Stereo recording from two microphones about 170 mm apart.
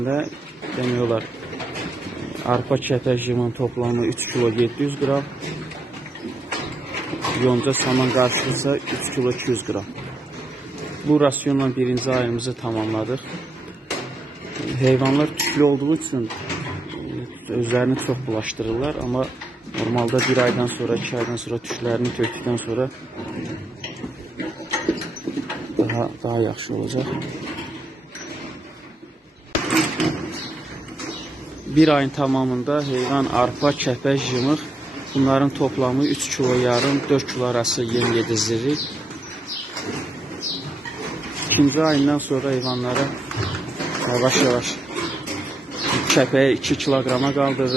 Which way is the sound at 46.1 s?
Centre (ahead or behind).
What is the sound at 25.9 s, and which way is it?
Speech, 20° right (ahead or behind).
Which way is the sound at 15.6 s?
20° right (ahead or behind).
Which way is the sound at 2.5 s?
10° right (ahead or behind).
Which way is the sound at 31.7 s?
Centre (ahead or behind).